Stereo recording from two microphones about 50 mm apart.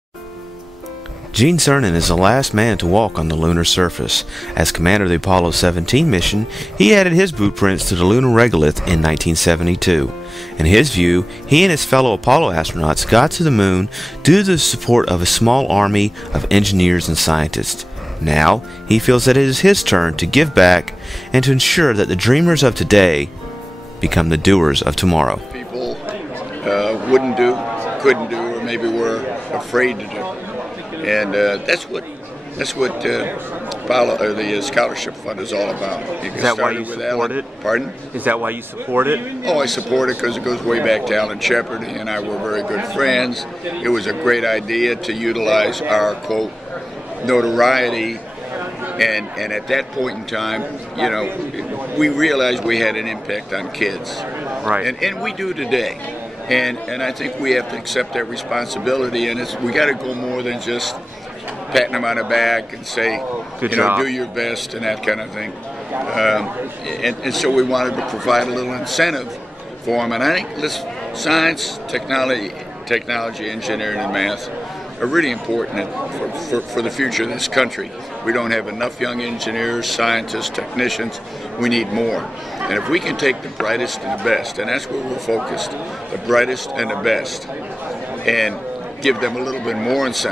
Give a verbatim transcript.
Gene Cernan is the last man to walk on the lunar surface. As commander of the Apollo seventeen mission, he added his bootprints to the lunar regolith in nineteen seventy-two. In his view, he and his fellow Apollo astronauts got to the moon due to the support of a small army of engineers and scientists. Now, he feels that it is his turn to give back and to ensure that the dreamers of today become the doers of tomorrow. People uh, wouldn't do, couldn't do, or maybe were afraid to do. And uh, that's what that's what uh, Apollo, or the uh, scholarship fund is all about. You is that why you support Alan. it? Pardon? Is that why you support it? Oh, I support it because it goes way back to Alan Shepard. He and I were very good friends. It was a great idea to utilize our, quote, notoriety. And, and at that point in time, you know, we realized we had an impact on kids. Right. And, and we do today. And, and I think we have to accept that responsibility, and it's, we got to go more than just patting them on the back and say, Good you know, job. do your best and that kind of thing. Um, and, and so we wanted to provide a little incentive for them. And I think this science, technology, technology, engineering, and math are really important for, for, for the future of this country. We don't have enough young engineers, scientists, technicians. We need more. And if we can take the brightest and the best, and that's where we're focused, the brightest and the best, and give them a little bit more incentive.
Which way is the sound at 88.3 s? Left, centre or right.
Centre.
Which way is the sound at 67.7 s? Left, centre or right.
Centre.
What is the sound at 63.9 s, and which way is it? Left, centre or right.
A man's voice, centre.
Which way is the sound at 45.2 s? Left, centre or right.
Centre.